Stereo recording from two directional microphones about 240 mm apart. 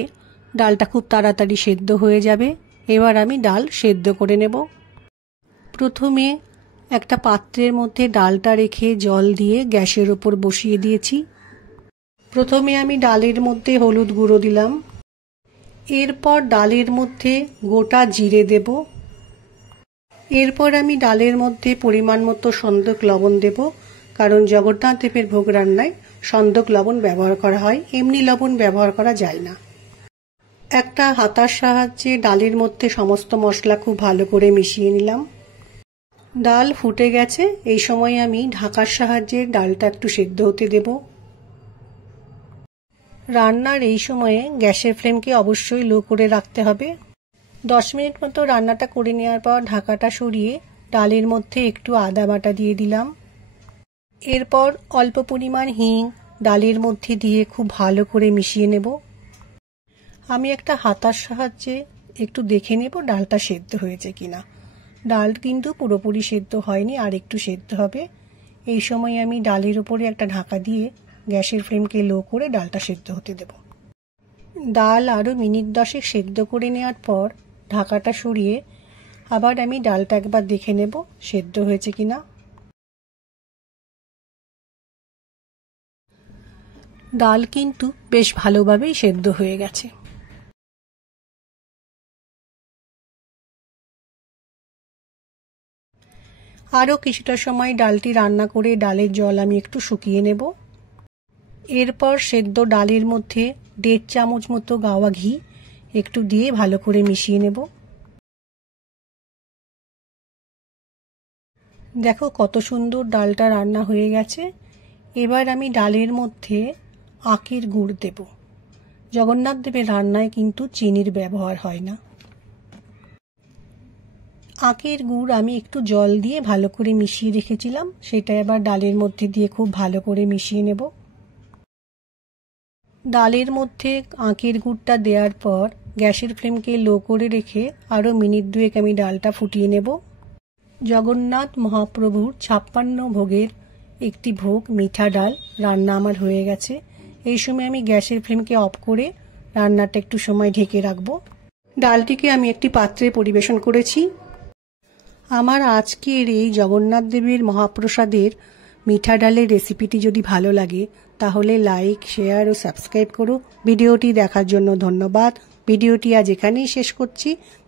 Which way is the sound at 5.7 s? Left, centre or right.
Right.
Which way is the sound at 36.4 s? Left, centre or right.
Right.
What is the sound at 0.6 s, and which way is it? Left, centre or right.
A woman's voice, right.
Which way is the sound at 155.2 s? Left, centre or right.
Right.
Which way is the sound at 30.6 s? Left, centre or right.
Right.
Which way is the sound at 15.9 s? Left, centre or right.
Right.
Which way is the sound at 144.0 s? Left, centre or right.
Right.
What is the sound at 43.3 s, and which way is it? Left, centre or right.
A woman's voice, right.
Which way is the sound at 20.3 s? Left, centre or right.
Right.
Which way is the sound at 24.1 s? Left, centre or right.
Right.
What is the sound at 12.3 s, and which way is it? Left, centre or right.
A woman's voice, right.